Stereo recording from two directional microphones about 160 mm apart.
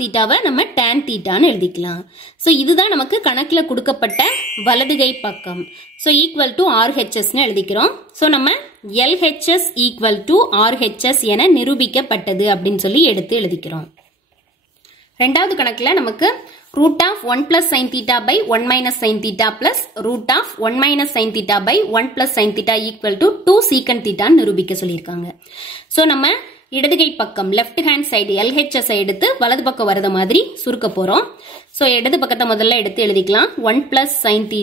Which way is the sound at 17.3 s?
25° left (ahead or behind).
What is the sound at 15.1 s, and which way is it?
A woman's voice, 30° left (ahead or behind).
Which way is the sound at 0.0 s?
35° left (ahead or behind).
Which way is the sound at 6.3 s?
30° left (ahead or behind).